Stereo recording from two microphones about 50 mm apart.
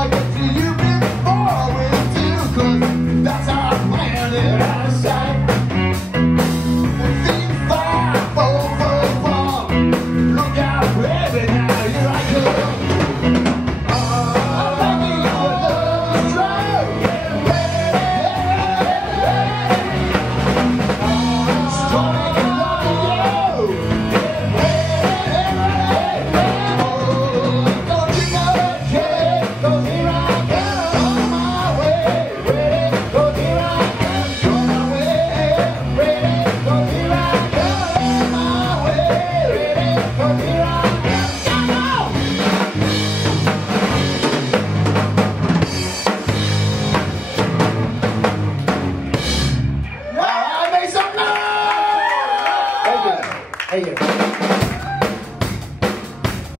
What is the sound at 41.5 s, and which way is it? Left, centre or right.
Music, right.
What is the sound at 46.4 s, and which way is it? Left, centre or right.
Music, centre.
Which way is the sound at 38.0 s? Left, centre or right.
Centre.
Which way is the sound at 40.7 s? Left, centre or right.
Centre.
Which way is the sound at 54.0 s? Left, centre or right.
Centre.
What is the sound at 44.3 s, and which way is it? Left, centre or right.
Drum kit, centre.